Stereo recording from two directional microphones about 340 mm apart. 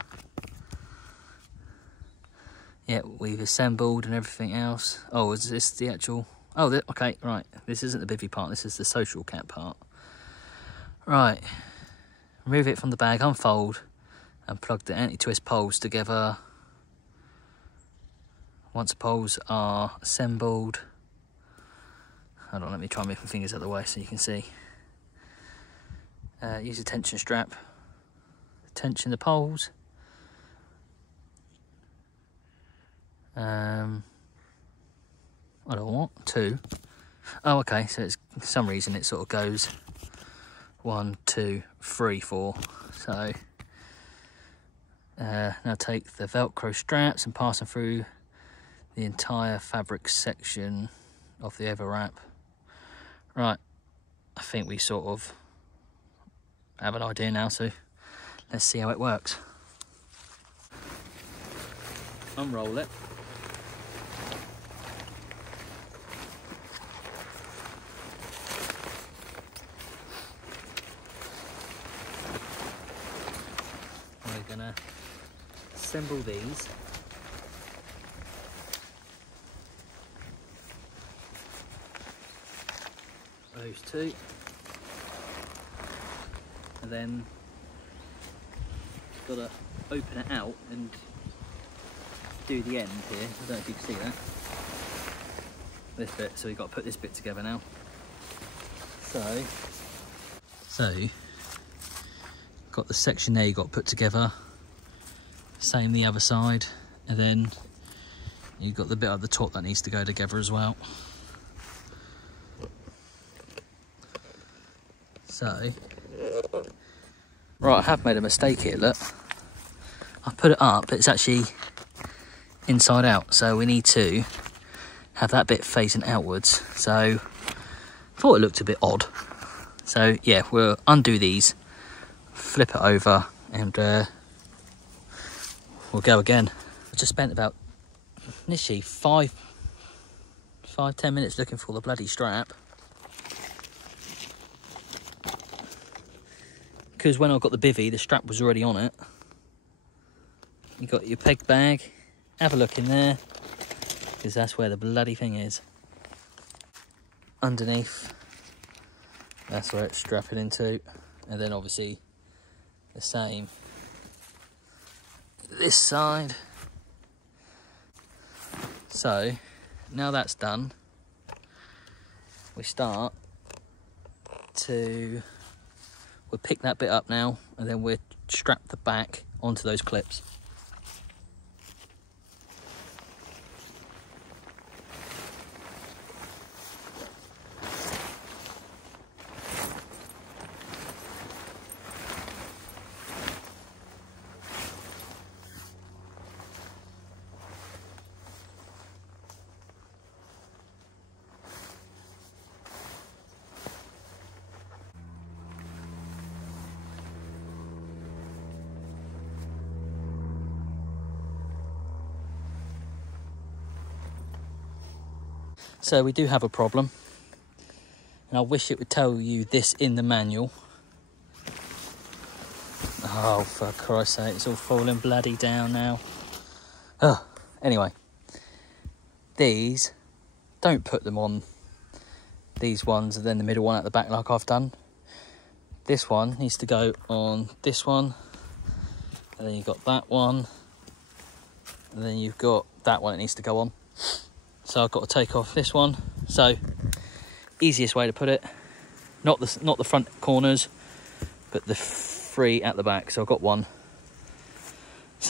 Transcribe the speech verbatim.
Yeah, we've assembled and everything else. Oh, is this the actual... Oh, the... okay, right. This isn't the bivvy part, this is the social cat part. Right. Remove it from the bag, unfold, and plug the anti-twist poles together. Once the poles are assembled... Hold on, let me try and move my fingers out of the way so you can see. Uh, use a tension strap. Tension the poles. Um, I don't want two. Oh, okay. So it's for some reason it sort of goes one, two, three, four. So uh, now take the Velcro straps and pass them through the entire fabric section of the overwrap. Right. I think we sort of have an idea now. So let's see how it works. Unroll it. We're gonna assemble these. Those two. And then got to open it out and do the end here. I don't know if you can see that. This bit, so we've got to put this bit together now. So, so got the section there you got to put together. Same the other side, and then you've got the bit at the top that needs to go together as well. So, right, I have made a mistake here, look. I put it up, but it's actually inside out, so we need to have that bit facing outwards. So, I thought it looked a bit odd. So, yeah, we'll undo these, flip it over, and uh, we'll go again. I just spent about, literally, five, five, ten minutes looking for the bloody strap. Because when I got the bivvy, the strap was already on it. You got your peg bag, have a look in there, because that's where the bloody thing is. Underneath, that's where it's strapping into, and then obviously the same this side. So now that's done, we start to we'll pick that bit up now, and then we'll strap the back onto those clips. So we do have a problem, and I wish it would tell you this in the manual. Oh, for Christ's sake, it's all falling bloody down now. Oh, anyway, these, don't put them on these ones and then the middle one at the back like I've done. This one needs to go on this one, and then you've got that one, and then you've got that one it needs to go on. So I've got to take off this one. So easiest way to put it, not the not the front corners, but the three at the back. So I've got one.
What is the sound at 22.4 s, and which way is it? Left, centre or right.
Speech, centre.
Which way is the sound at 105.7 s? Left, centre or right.
Centre.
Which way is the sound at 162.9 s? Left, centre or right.
Centre.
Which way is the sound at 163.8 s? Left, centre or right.
Right.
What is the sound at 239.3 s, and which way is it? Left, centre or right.
Speech, centre.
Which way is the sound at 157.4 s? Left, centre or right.
Centre.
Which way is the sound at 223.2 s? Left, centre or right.
Centre.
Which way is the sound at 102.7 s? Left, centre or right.
Centre.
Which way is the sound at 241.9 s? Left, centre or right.
Centre.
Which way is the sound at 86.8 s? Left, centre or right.
Centre.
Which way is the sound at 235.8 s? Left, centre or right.
Centre.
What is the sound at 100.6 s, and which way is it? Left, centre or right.
Speech, centre.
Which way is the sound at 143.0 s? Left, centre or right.
Centre.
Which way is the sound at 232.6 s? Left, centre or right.
Centre.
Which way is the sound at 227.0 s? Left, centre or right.
Centre.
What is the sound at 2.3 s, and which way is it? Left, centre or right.
Speech, centre.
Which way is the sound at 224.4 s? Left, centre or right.
Left.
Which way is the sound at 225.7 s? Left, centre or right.
Centre.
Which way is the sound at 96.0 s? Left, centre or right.
Centre.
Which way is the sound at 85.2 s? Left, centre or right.
Centre.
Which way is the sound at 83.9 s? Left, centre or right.
Centre.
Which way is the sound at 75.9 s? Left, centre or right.
Centre.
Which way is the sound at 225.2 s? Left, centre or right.
Centre.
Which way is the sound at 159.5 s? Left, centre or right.
Centre.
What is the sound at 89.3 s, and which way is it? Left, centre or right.
Speech, centre.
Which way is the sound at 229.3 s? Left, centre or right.
Centre.